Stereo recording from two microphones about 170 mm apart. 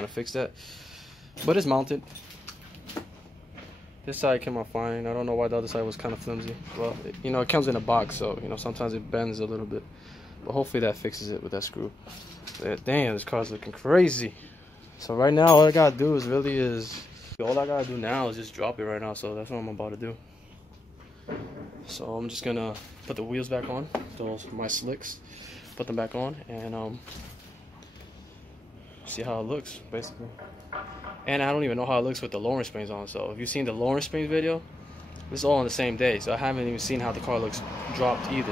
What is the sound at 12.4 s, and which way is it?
Speech, 5° left (ahead or behind).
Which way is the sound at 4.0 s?
10° right (ahead or behind).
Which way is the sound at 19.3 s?
10° left (ahead or behind).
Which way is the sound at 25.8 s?
10° left (ahead or behind).